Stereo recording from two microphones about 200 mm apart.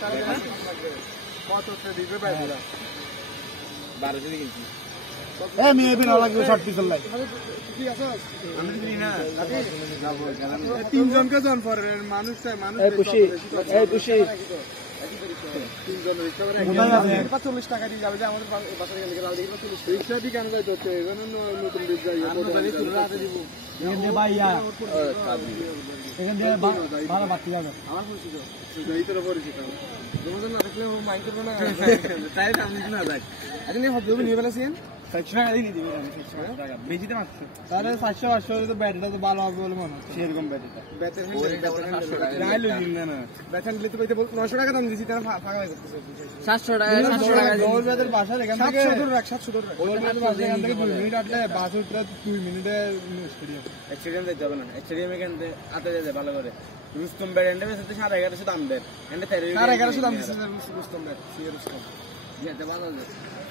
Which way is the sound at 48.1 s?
40° right (ahead or behind).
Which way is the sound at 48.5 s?
55° right (ahead or behind).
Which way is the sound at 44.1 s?
55° right (ahead or behind).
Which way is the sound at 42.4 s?
55° right (ahead or behind).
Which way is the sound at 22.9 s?
45° right (ahead or behind).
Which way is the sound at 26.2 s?
40° right (ahead or behind).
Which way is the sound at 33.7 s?
55° right (ahead or behind).